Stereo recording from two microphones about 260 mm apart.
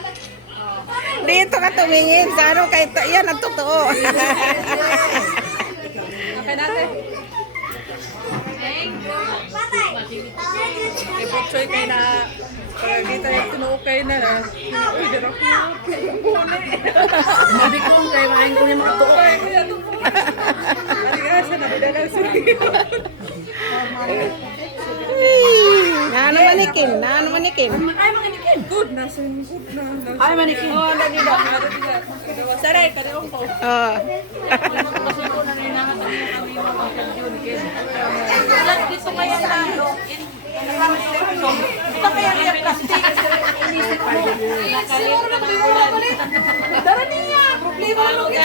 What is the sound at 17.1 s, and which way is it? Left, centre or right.
Chatter, centre.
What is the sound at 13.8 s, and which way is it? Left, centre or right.
A woman's voice, right.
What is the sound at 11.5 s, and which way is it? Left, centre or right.
A woman's voice, right.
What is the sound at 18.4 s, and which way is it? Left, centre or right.
Chatter, right.